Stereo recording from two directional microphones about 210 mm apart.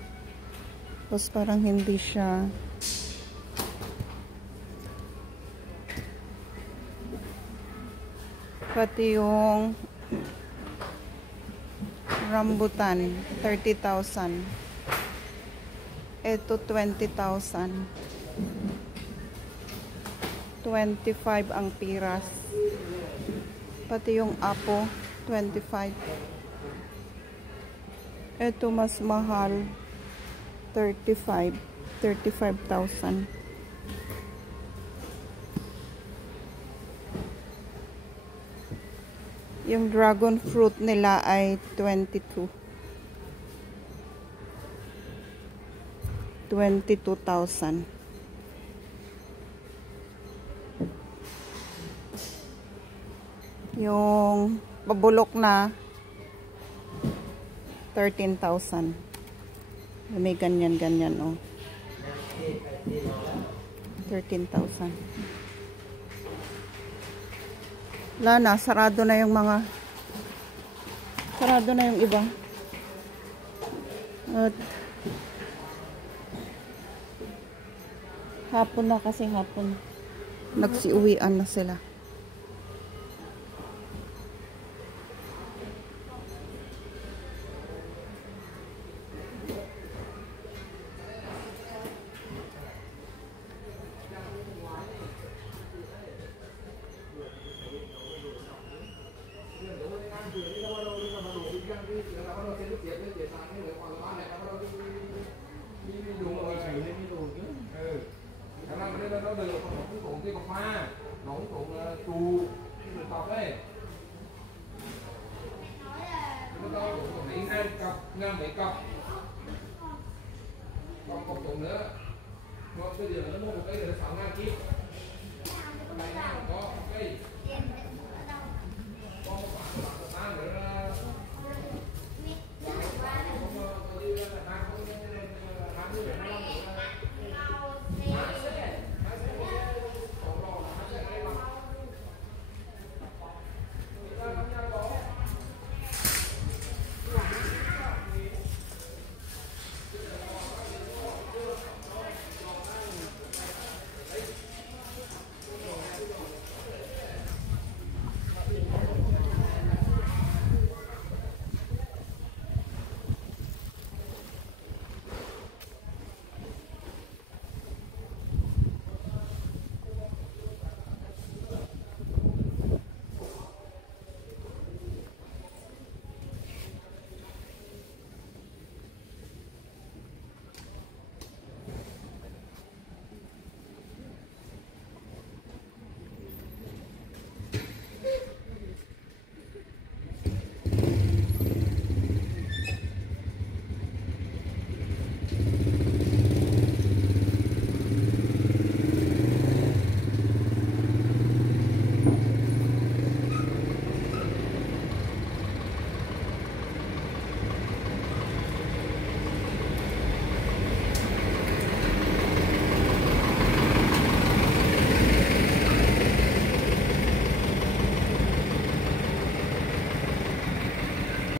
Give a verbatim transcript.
Tapos parang hindi siya pati yung rambutan thirty thousand. Ito twenty thousand. twenty-five ang piras. Pati yung apo twenty-five. Ito mas mahal, thirty-five. thirty-five thousand. Yung dragon fruit nila ay twenty-two. twenty-two thousand. Yung pabulok na thirteen thousand. May ganyan ganyan oh. thirteen thousand. Wala na, sarado na yung mga sarado na yung iba. At hapon na kasi hapon. Nagsiuwian na sila.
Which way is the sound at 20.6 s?
5° right (ahead or behind).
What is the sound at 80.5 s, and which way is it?
A woman's voice, 20° right (ahead or behind).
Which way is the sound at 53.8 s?
10° right (ahead or behind).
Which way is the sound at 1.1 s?
15° right (ahead or behind).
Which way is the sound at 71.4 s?
25° right (ahead or behind).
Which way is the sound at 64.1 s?
5° right (ahead or behind).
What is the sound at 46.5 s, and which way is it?
A woman's voice, 5° right (ahead or behind).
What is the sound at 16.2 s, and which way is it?
A woman's voice, centre (ahead or behind).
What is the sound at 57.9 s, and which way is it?
A woman's voice, 5° right (ahead or behind).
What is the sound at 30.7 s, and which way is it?
A woman's voice, 15° right (ahead or behind).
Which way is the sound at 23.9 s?
Centre (ahead or behind).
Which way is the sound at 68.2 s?
15° right (ahead or behind).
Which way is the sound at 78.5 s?
20° right (ahead or behind).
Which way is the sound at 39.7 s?
10° right (ahead or behind).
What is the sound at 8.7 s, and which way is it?
A woman's voice, 5° right (ahead or behind).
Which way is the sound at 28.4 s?
Centre (ahead or behind).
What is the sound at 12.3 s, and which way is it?
A woman's voice, centre (ahead or behind).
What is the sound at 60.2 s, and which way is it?
A woman's voice, centre (ahead or behind).